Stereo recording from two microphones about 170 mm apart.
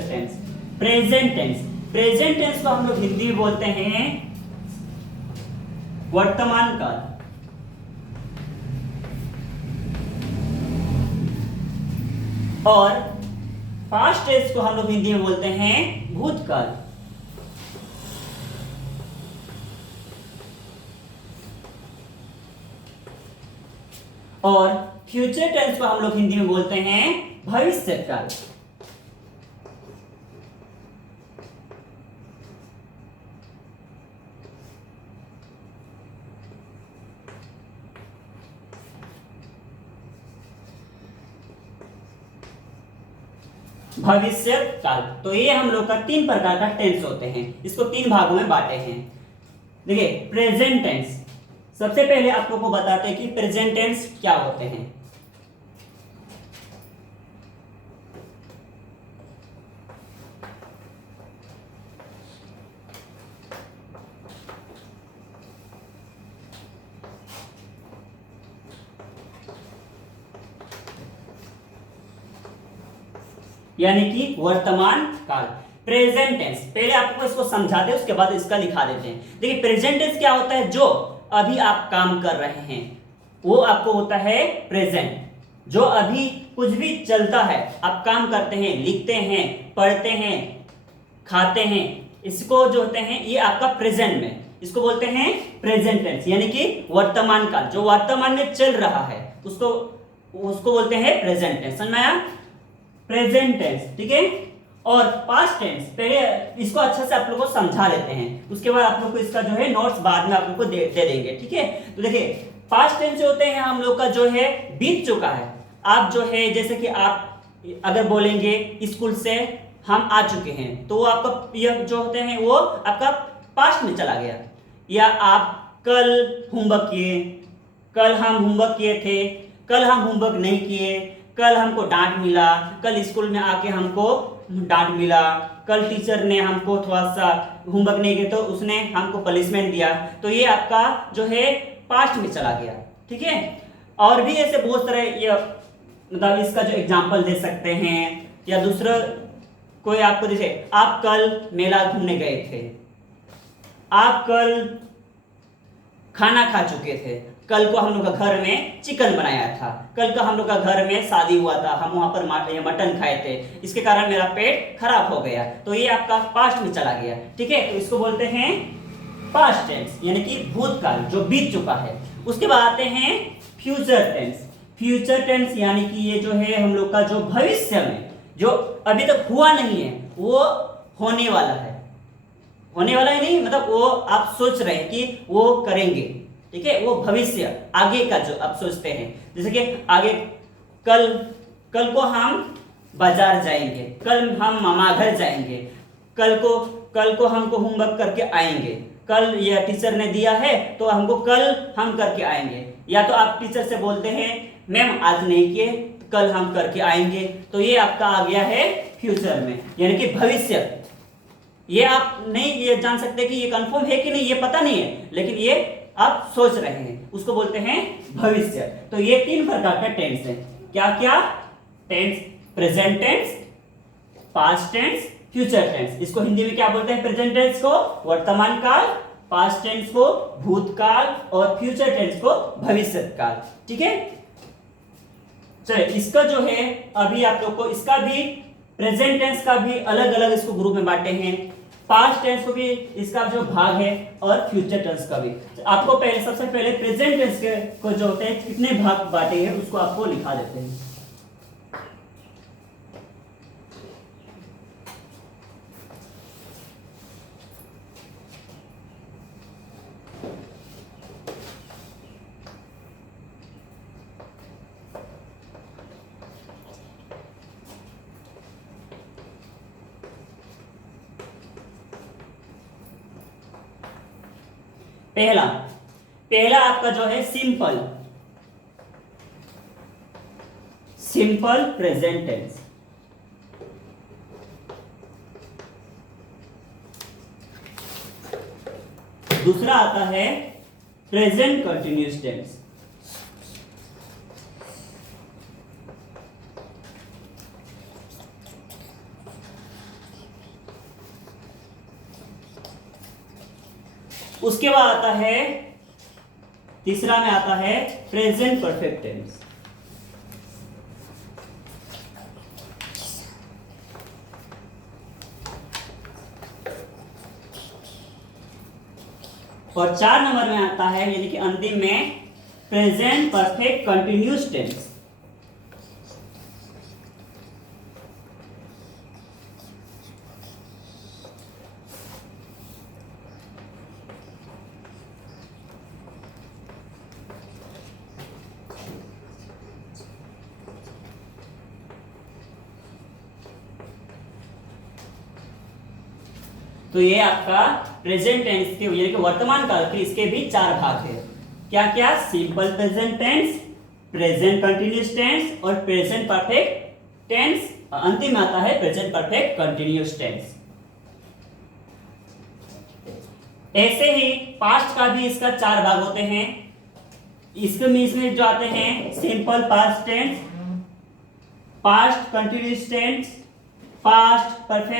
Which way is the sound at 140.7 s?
5° left (ahead or behind).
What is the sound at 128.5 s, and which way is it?
A man's voice, 5° right (ahead or behind).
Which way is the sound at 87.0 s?
5° right (ahead or behind).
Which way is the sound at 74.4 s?
25° right (ahead or behind).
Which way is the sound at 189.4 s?
5° left (ahead or behind).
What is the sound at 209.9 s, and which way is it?
Speech, 5° right (ahead or behind).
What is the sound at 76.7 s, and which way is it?
Speech, 25° right (ahead or behind).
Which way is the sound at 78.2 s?
5° right (ahead or behind).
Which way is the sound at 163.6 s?
Centre (ahead or behind).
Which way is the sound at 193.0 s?
10° left (ahead or behind).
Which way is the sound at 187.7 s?
5° left (ahead or behind).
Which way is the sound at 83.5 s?
10° right (ahead or behind).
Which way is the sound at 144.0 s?
Centre (ahead or behind).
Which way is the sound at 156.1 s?
5° right (ahead or behind).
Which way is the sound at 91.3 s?
Centre (ahead or behind).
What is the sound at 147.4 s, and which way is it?
Speech, 10° right (ahead or behind).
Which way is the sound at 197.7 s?
5° right (ahead or behind).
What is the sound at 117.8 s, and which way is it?
A man's voice, 5° right (ahead or behind).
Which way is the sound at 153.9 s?
Centre (ahead or behind).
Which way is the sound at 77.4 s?
15° right (ahead or behind).